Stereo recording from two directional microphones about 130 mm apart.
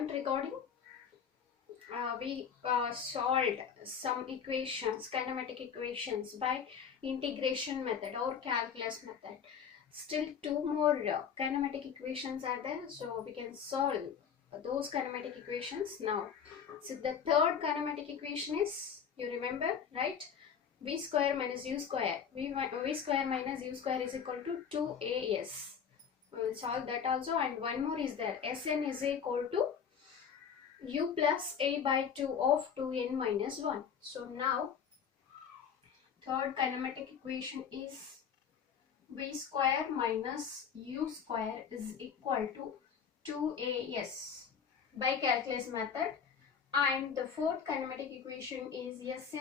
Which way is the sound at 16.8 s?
45° right (ahead or behind).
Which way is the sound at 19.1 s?
45° right (ahead or behind).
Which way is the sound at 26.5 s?
45° right (ahead or behind).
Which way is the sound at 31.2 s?
45° right (ahead or behind).